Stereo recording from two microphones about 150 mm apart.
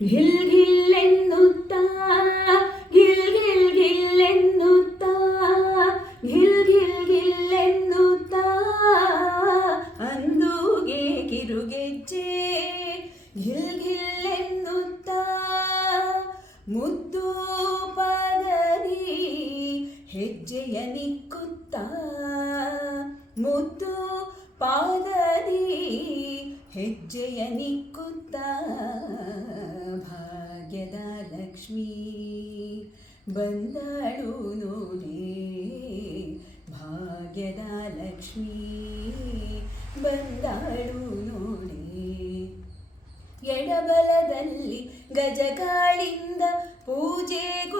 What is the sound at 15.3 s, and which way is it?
Music, 15° left (ahead or behind).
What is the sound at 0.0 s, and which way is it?
Female singing, 35° left (ahead or behind).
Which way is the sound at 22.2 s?
15° left (ahead or behind).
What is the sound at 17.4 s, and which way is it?
Singing, 20° left (ahead or behind).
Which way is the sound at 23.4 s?
20° left (ahead or behind).